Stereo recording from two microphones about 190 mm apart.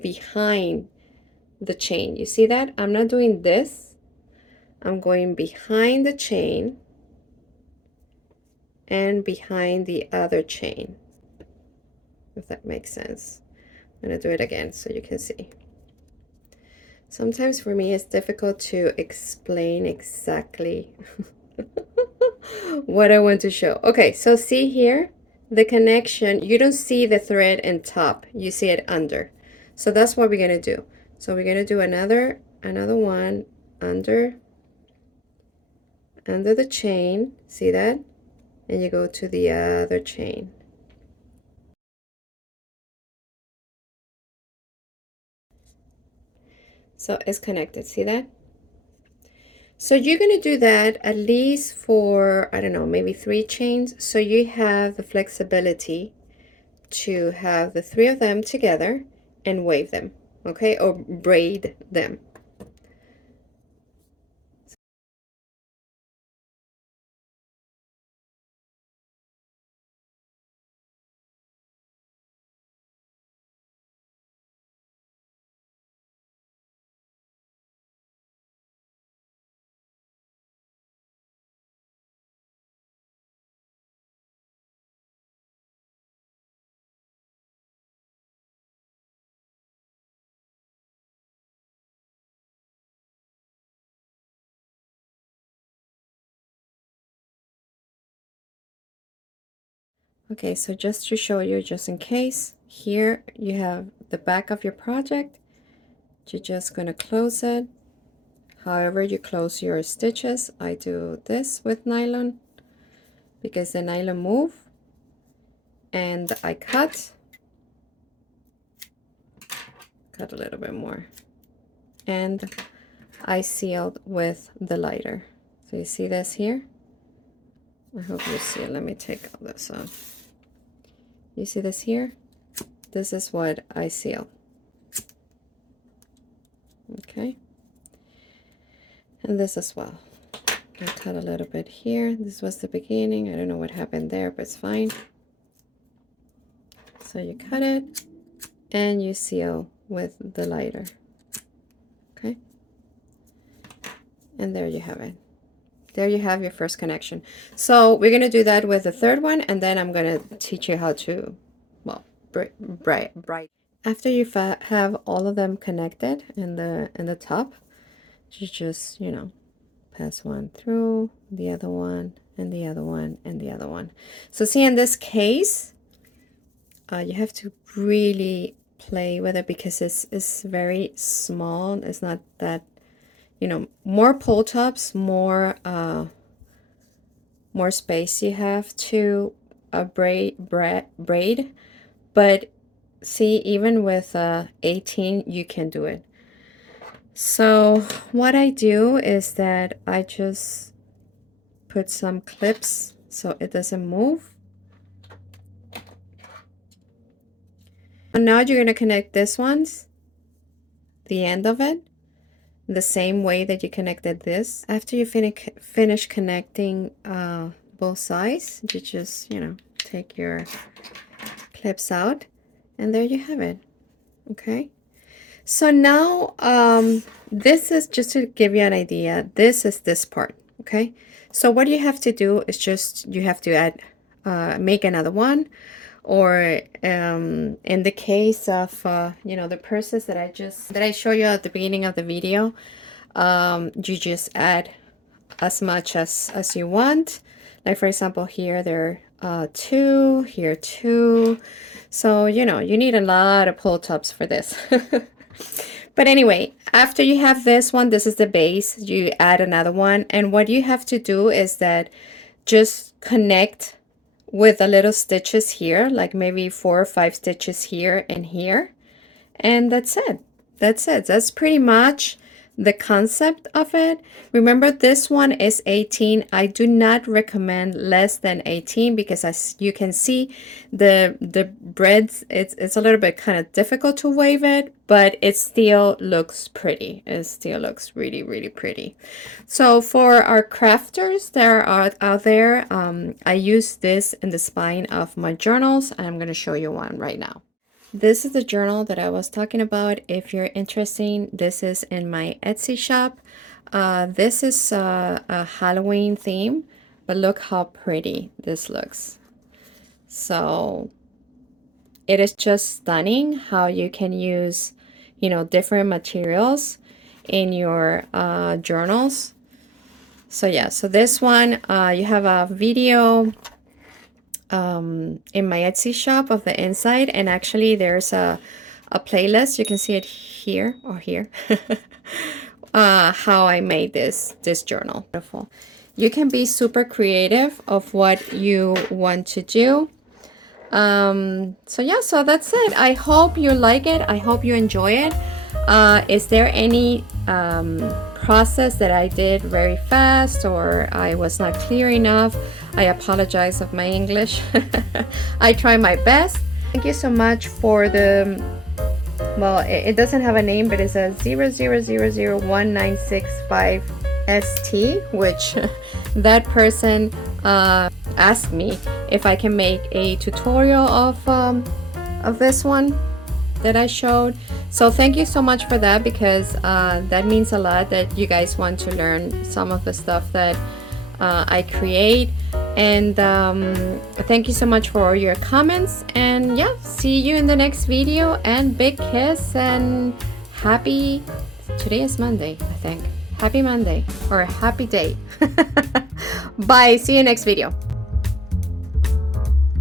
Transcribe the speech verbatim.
behind the chain. You see that? I'm not doing this. I'm going behind the chain and behind the other chain, if that makes sense. I'm going to do it again so you can see. Sometimes for me it's difficult to explain exactly what I want to show. Okay, so see here, the connection, you don't see the thread in top, you see it under. So that's what we're going to do. So we're going to do another another one under under the chain, see that? And you go to the other chain. So it's connected, see that? So you're going to do that at least for, I don't know, maybe three chains. So you have the flexibility to have the three of them together and wave them, okay? Or braid them. Okay, so just to show you, just in case, here you have the back of your project. You're just going to close it. However you close your stitches, I do this with nylon because the nylon move, and I cut, cut a little bit more, and I sealed with the lighter. So you see this here? I hope you see it. Let me take all this off. You see this here? This is what I seal. Okay. And this as well. I cut a little bit here. This was the beginning. I don't know what happened there, but it's fine. So you cut it and you seal with the lighter. Okay. And there you have it. There you have your first connection. So we're going to do that with the third one, and then I'm going to teach you how to, well, bright, bright. After you have all of them connected in the in the top, you just, you know, pass one through, the other one, and the other one, and the other one. So see, in this case, uh, you have to really play with it because it's, it's very small. It's not that, you know, more pull tops, more uh, more space you have to uh, braid, braid, braid. But see, even with uh, eighteen, you can do it. So what I do is that I just put some clips so it doesn't move. And now you're going to connect this one's, the end of it. the same way that you connected this. After you finish finish connecting uh, both sides, you just, you know, take your clips out, and there you have it. Okay, so now um, this is just to give you an idea. This is this part. Okay, so what you have to do is just you have to add uh, make another one, or um, in the case of uh, you know, the purses that I just that I showed you at the beginning of the video, um, you just add as much as as you want. Like for example, here there are uh, two, here two. So you know, you need a lot of pull tabs for this. But anyway, after you have this one, this is the base, you add another one, and what you have to do is that just connect with the little stitches here, like maybe four or five stitches here and here, and that's it. That's it. That's pretty much the concept of it. Remember, this one is eighteen. I do not recommend less than eighteen, because as you can see, the the breads, it's it's a little bit kind of difficult to wave it, but it still looks pretty. It still looks really, really pretty. So for our crafters that are out there, um, I use this in the spine of my journals, and I'm going to show you one right now. This is the journal that I was talking about. If you're interested, this is in my Etsy shop. Uh, this is uh, a Halloween theme, but look how pretty this looks. So it is just stunning how you can use, you know, different materials in your uh, journals. So yeah, so this one, uh, you have a video um in my Etsy shop of the inside, and actually there's a a playlist. You can see it here or here. uh how I made this this journal. Beautiful. You can be super creative of what you want to do. Um so yeah, so that's it. I hope you like it. I hope you enjoy it. Uh is there any um process that I did very fast, or I was not clear enough? I apologize of my English. I try my best. Thank you so much for the, well, it, it doesn't have a name, but it's a zero zero zero zero one nine six five S T, which that person uh, asked me if I can make a tutorial of um, of this one that I showed. So thank you so much for that, because uh, that means a lot that you guys want to learn some of the stuff that uh, I create. And um, thank you so much for all your comments, and yeah, see you in the next video, and big kiss, and happy, today is Monday, I think, happy Monday, or a happy day. Bye, see you next video.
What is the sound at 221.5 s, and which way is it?
Speech, 40° left (ahead or behind).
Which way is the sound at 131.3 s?
25° left (ahead or behind).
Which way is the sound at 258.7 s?
30° left (ahead or behind).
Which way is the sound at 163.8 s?
35° left (ahead or behind).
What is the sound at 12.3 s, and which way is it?
Speech, 40° left (ahead or behind).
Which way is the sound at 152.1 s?
25° left (ahead or behind).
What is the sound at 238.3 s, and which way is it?
Speech, 20° left (ahead or behind).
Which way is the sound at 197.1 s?
70° left (ahead or behind).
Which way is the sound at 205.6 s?
50° left (ahead or behind).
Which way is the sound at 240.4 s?
55° left (ahead or behind).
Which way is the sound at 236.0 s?
50° left (ahead or behind).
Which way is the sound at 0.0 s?
35° left (ahead or behind).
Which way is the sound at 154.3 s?
25° left (ahead or behind).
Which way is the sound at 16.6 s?
45° left (ahead or behind).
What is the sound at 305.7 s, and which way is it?
A woman's voice, 40° right (ahead or behind).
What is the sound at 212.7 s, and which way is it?
A woman's voice, 35° left (ahead or behind).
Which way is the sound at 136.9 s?
25° left (ahead or behind).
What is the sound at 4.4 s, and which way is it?
Speech, 40° left (ahead or behind).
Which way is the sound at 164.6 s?
25° left (ahead or behind).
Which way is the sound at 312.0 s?
30° right (ahead or behind).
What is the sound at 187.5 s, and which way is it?
Speech, 35° left (ahead or behind).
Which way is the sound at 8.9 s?
40° left (ahead or behind).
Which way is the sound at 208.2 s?
40° left (ahead or behind).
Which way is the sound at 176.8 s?
35° left (ahead or behind).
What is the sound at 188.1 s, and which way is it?
A woman's voice, 25° left (ahead or behind).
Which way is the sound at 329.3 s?
35° right (ahead or behind).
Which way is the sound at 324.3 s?
35° right (ahead or behind).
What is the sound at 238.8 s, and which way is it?
Speech, 45° left (ahead or behind).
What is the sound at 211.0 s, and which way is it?
Speech, 35° left (ahead or behind).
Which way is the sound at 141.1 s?
30° left (ahead or behind).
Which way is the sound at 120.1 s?
30° left (ahead or behind).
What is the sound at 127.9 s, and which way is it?
Speech, 25° left (ahead or behind).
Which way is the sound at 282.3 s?
35° left (ahead or behind).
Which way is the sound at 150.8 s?
15° left (ahead or behind).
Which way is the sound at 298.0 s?
35° right (ahead or behind).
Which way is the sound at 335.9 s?
15° right (ahead or behind).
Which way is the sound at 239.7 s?
65° left (ahead or behind).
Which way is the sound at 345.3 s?
30° right (ahead or behind).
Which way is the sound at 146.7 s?
30° left (ahead or behind).